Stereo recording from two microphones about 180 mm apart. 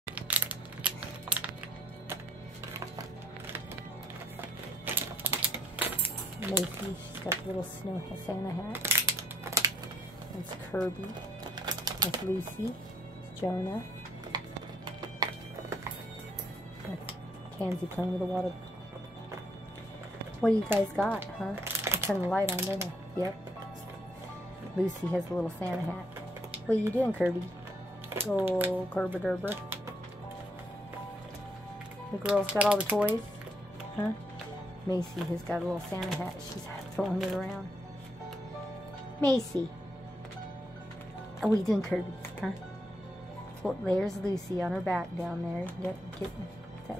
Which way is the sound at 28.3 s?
10° right (ahead or behind).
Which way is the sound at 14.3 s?
25° right (ahead or behind).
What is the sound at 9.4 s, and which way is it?
Typing, 15° right (ahead or behind).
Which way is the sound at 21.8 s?
15° right (ahead or behind).